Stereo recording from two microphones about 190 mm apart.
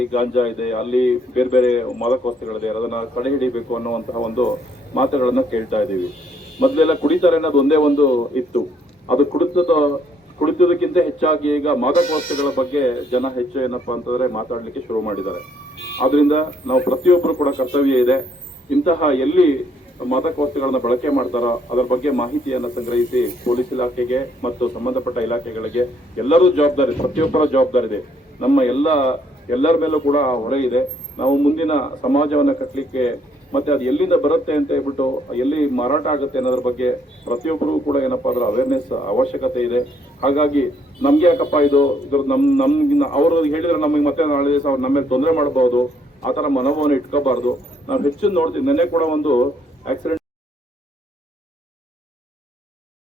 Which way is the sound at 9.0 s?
35° left (ahead or behind).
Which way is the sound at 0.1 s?
35° left (ahead or behind).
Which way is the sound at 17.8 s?
35° left (ahead or behind).